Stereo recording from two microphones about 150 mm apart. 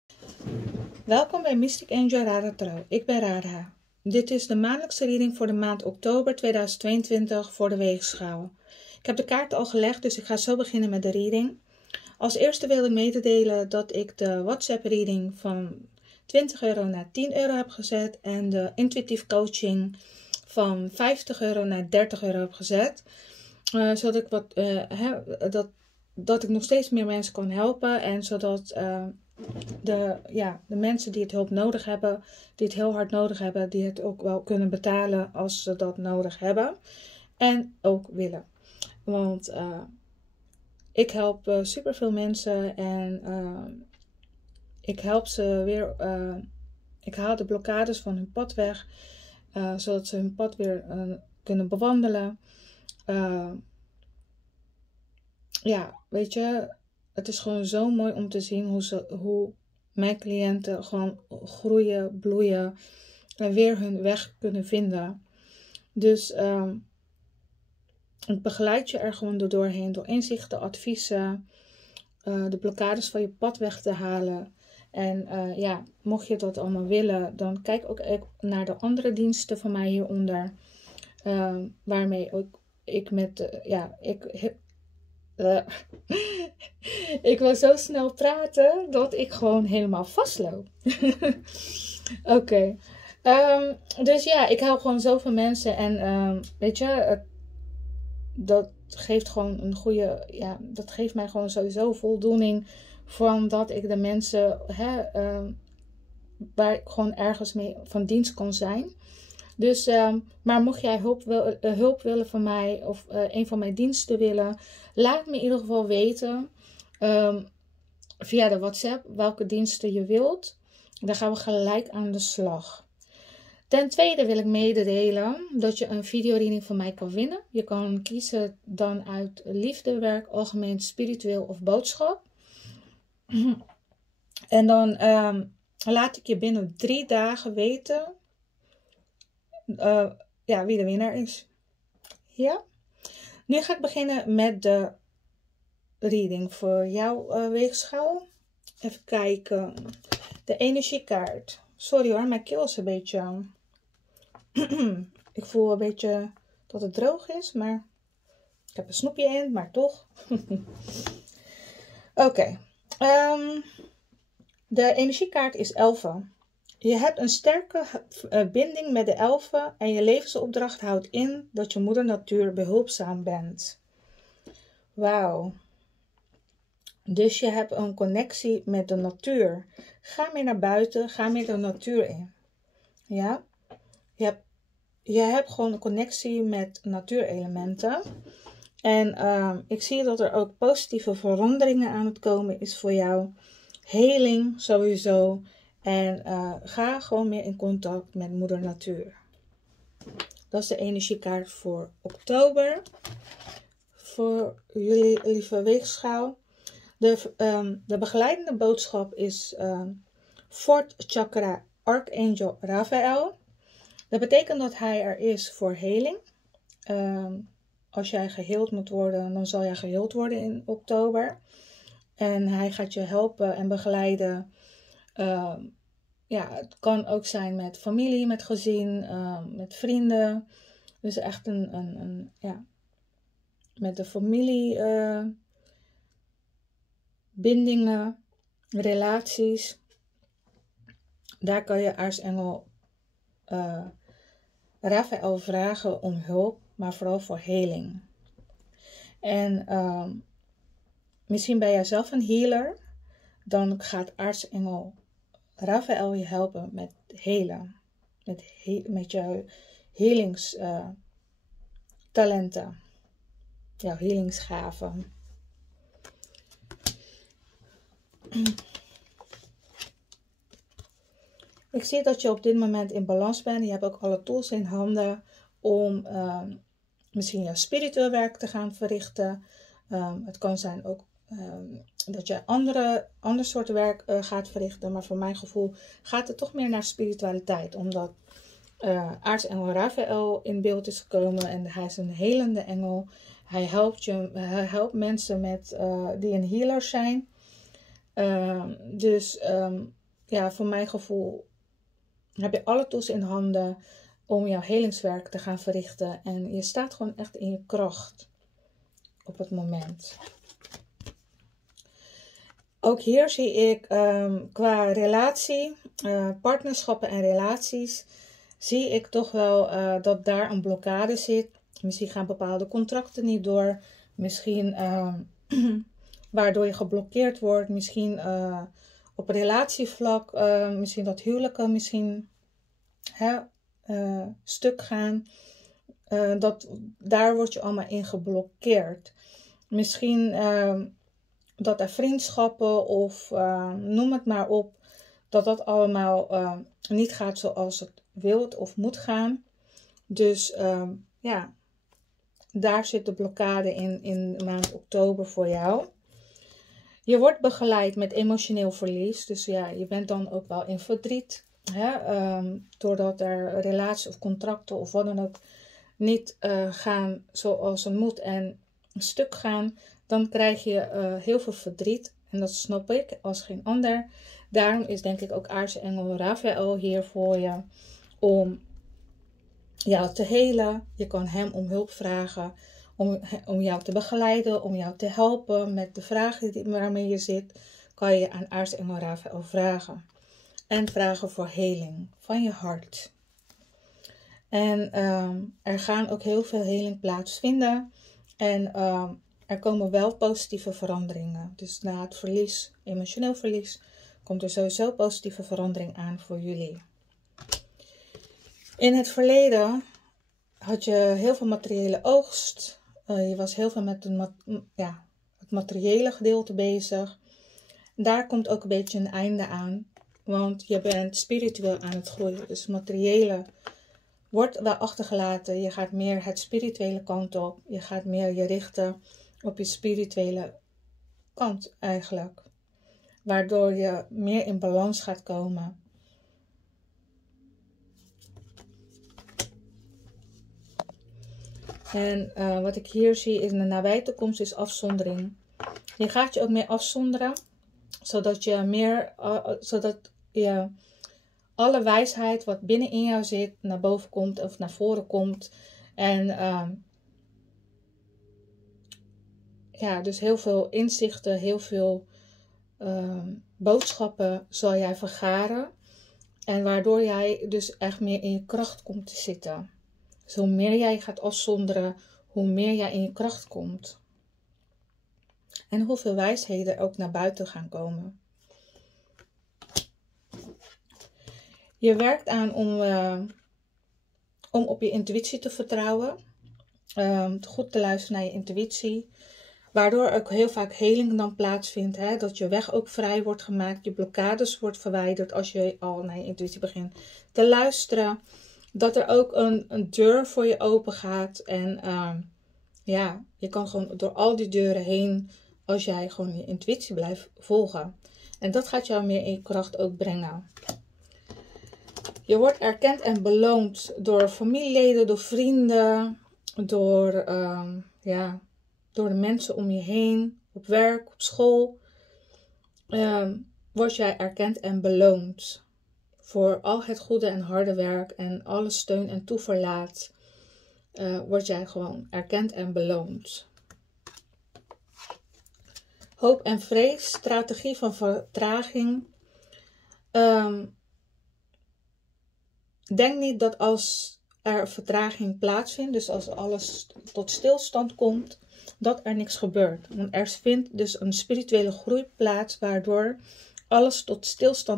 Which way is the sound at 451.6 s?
45° right (ahead or behind).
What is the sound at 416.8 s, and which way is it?
Speech, 40° right (ahead or behind).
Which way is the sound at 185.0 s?
35° right (ahead or behind).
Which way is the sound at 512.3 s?
40° right (ahead or behind).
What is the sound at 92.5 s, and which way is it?
Speech, 45° right (ahead or behind).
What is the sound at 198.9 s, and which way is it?
Speech, 20° right (ahead or behind).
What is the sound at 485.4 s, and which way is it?
Speech, 45° right (ahead or behind).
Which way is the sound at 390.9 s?
45° right (ahead or behind).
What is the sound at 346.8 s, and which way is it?
Speech, 40° right (ahead or behind).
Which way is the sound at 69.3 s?
45° right (ahead or behind).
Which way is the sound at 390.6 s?
45° right (ahead or behind).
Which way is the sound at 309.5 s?
45° right (ahead or behind).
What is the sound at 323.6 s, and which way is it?
Speech, 45° right (ahead or behind).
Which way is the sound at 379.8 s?
40° right (ahead or behind).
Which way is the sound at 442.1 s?
45° right (ahead or behind).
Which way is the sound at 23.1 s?
50° right (ahead or behind).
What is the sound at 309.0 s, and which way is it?
Drip, 45° right (ahead or behind).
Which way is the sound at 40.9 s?
40° right (ahead or behind).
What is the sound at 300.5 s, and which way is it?
Speech, 45° right (ahead or behind).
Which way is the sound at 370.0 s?
45° right (ahead or behind).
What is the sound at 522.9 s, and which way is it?
Speech, 40° right (ahead or behind).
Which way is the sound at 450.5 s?
45° right (ahead or behind).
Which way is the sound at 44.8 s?
45° right (ahead or behind).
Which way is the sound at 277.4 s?
45° right (ahead or behind).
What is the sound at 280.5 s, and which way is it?
Speech, 45° right (ahead or behind).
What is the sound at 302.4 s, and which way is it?
Speech, 45° right (ahead or behind).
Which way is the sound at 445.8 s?
45° right (ahead or behind).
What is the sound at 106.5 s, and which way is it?
Speech, 45° right (ahead or behind).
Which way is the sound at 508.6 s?
40° right (ahead or behind).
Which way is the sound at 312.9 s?
45° right (ahead or behind).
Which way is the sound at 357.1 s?
45° right (ahead or behind).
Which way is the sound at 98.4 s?
45° right (ahead or behind).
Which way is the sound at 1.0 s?
40° right (ahead or behind).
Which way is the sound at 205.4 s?
40° right (ahead or behind).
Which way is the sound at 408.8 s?
45° right (ahead or behind).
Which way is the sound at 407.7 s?
45° right (ahead or behind).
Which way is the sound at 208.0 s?
40° right (ahead or behind).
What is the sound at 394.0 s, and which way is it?
Speech, 40° right (ahead or behind).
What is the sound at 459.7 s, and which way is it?
Speech, 45° right (ahead or behind).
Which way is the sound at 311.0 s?
40° left (ahead or behind).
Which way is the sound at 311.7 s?
45° right (ahead or behind).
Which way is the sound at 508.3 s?
45° right (ahead or behind).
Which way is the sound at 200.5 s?
40° right (ahead or behind).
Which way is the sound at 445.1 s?
15° left (ahead or behind).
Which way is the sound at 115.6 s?
40° right (ahead or behind).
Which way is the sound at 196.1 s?
35° right (ahead or behind).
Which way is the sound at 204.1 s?
45° right (ahead or behind).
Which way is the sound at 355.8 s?
40° right (ahead or behind).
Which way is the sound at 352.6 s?
40° right (ahead or behind).